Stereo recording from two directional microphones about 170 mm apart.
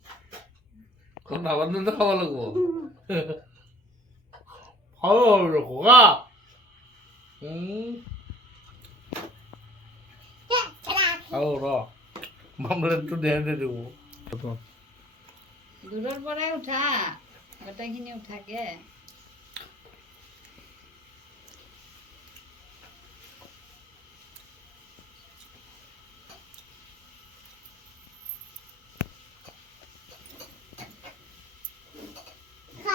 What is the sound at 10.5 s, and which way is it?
Child singing, 30° right (ahead or behind).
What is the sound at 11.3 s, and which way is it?
A man's voice, centre (ahead or behind).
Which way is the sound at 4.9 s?
10° right (ahead or behind).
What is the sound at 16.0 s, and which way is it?
Speech, 45° right (ahead or behind).